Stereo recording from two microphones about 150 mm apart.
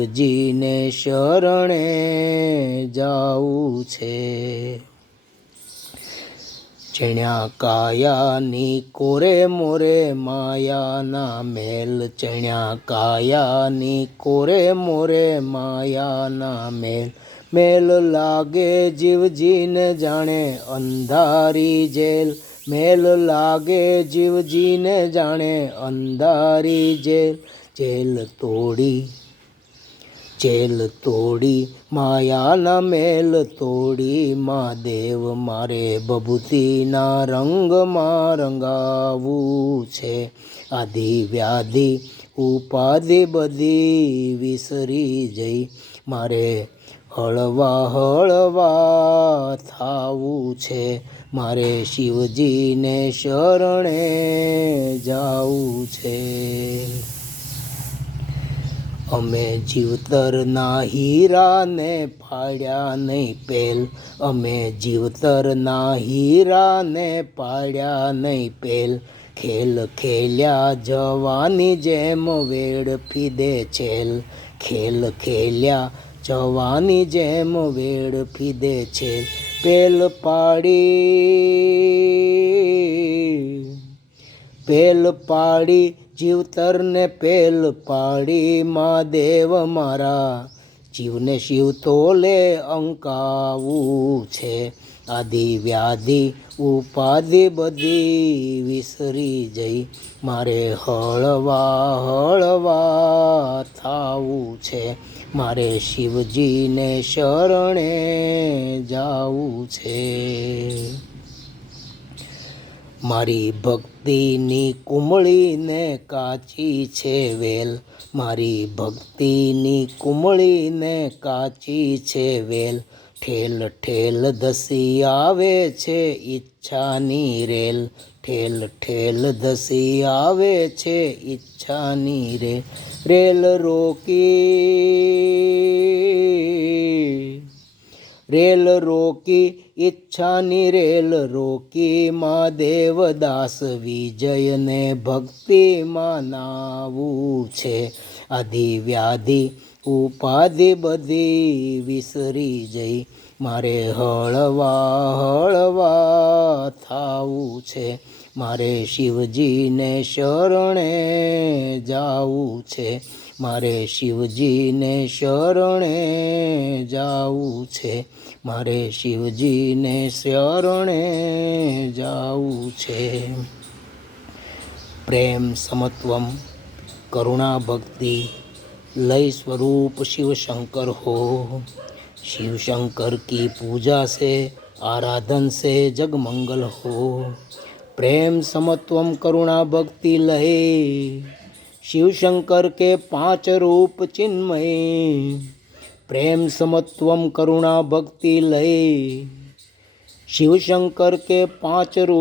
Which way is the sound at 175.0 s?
35° left (ahead or behind).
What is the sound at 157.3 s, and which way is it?
Speech, 25° left (ahead or behind).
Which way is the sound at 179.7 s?
25° left (ahead or behind).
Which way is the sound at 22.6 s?
25° left (ahead or behind).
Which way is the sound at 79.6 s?
30° left (ahead or behind).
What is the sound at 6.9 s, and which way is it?
Speech, 25° left (ahead or behind).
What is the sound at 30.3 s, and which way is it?
Speech, 25° left (ahead or behind).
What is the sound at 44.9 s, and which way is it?
Mantra, 25° left (ahead or behind).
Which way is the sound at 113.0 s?
30° left (ahead or behind).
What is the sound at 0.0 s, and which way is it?
Speech, 25° left (ahead or behind).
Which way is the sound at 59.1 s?
25° left (ahead or behind).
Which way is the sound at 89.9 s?
25° left (ahead or behind).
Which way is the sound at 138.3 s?
30° left (ahead or behind).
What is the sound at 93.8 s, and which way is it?
Speech, 15° left (ahead or behind).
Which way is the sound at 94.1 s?
25° left (ahead or behind).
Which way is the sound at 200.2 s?
30° left (ahead or behind).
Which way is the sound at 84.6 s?
30° left (ahead or behind).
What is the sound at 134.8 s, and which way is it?
Music, 30° left (ahead or behind).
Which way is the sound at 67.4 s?
25° left (ahead or behind).